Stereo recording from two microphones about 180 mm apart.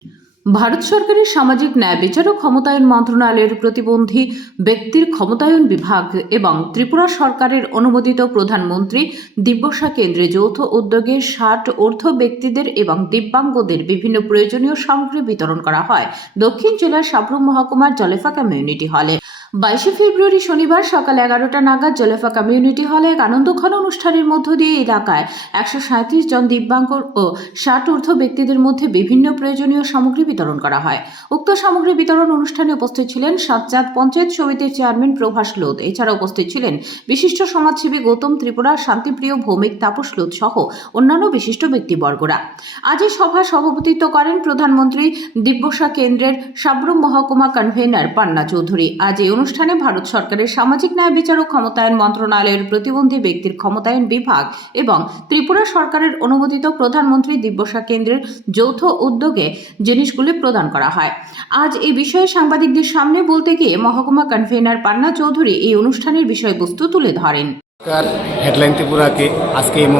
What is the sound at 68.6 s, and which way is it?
A man's voice, centre (ahead or behind).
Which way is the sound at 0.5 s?
20° right (ahead or behind).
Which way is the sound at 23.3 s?
20° right (ahead or behind).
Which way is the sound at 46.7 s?
20° right (ahead or behind).